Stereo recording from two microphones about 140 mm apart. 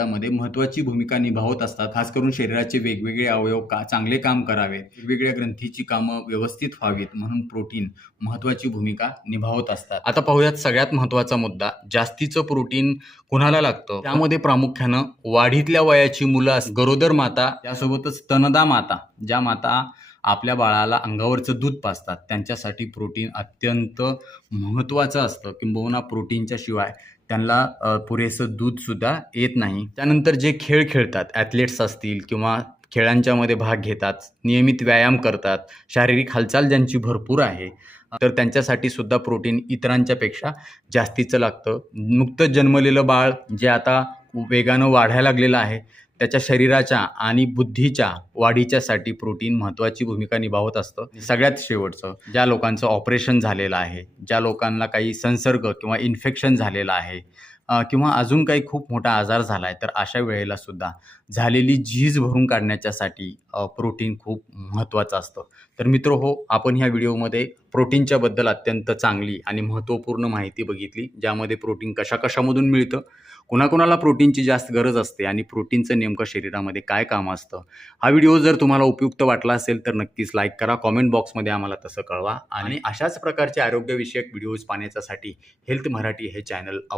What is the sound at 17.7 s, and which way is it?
Speech, 20° left (ahead or behind).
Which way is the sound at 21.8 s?
20° left (ahead or behind).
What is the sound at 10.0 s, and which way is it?
Speech, 5° left (ahead or behind).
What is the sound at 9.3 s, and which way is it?
Speech, 90° left.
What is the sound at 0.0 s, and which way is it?
Speech, 85° left.